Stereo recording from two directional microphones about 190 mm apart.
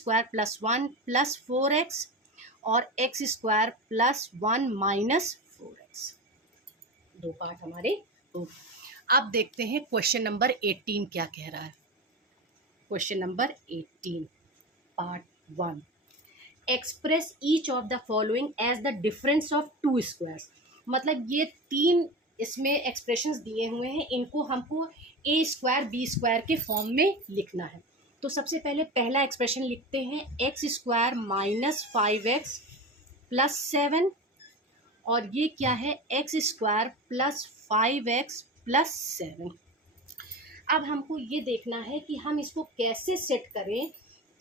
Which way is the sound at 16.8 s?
25° right (ahead or behind).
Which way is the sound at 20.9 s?
40° right (ahead or behind).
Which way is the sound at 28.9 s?
35° right (ahead or behind).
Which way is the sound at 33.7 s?
35° right (ahead or behind).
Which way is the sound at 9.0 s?
55° right (ahead or behind).